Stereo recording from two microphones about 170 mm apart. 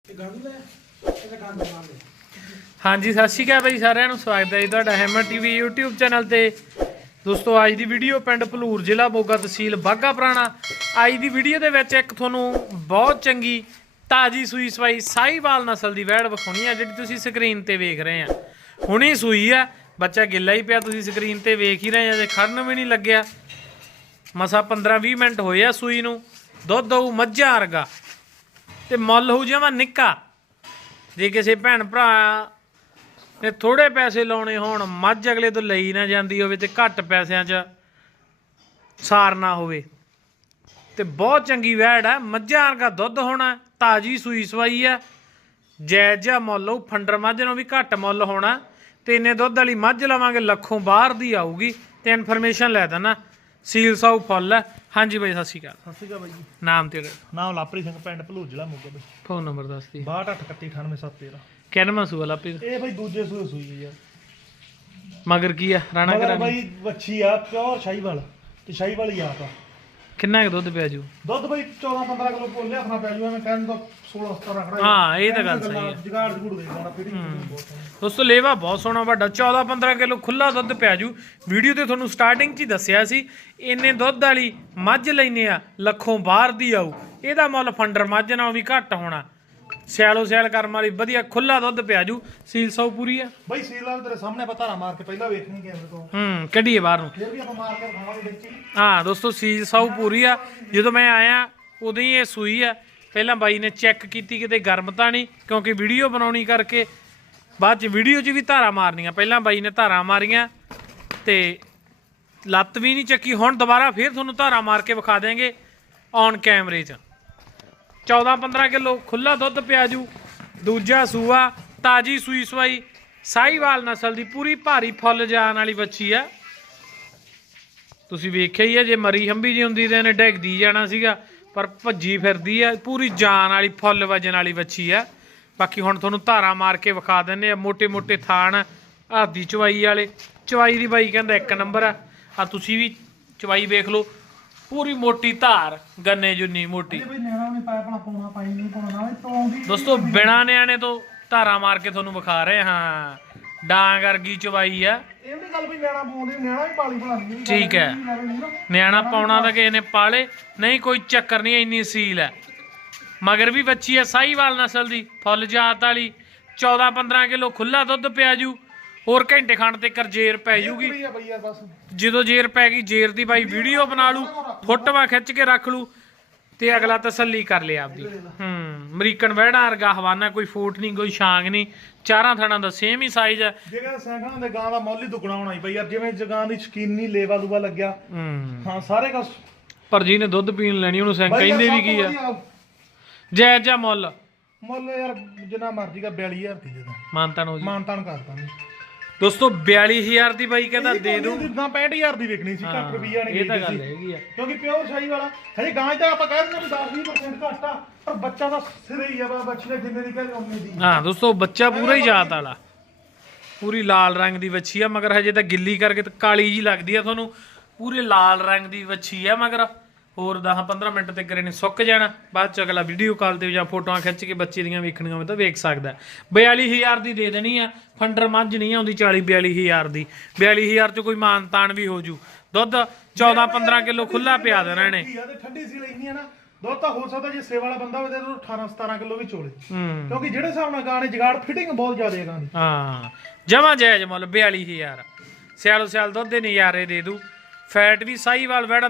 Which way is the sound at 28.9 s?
5° left (ahead or behind).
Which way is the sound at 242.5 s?
20° left (ahead or behind).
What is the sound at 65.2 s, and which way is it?
Speech, 10° left (ahead or behind).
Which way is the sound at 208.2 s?
15° right (ahead or behind).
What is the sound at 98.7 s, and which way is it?
A man's voice, 15° right (ahead or behind).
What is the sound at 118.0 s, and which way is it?
A man's voice, centre (ahead or behind).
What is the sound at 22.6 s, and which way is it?
Speech, 5° left (ahead or behind).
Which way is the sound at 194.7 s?
5° right (ahead or behind).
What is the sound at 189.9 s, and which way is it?
A man's voice, 10° left (ahead or behind).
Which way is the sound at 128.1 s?
10° right (ahead or behind).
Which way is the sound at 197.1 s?
10° left (ahead or behind).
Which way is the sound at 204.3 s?
15° right (ahead or behind).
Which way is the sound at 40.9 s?
10° right (ahead or behind).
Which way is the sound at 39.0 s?
10° right (ahead or behind).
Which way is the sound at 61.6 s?
10° left (ahead or behind).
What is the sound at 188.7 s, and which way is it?
Speech, 15° right (ahead or behind).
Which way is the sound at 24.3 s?
Centre (ahead or behind).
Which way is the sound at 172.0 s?
10° right (ahead or behind).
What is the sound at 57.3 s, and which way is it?
A man's voice, 15° right (ahead or behind).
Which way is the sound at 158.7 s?
5° left (ahead or behind).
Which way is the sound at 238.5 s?
15° right (ahead or behind).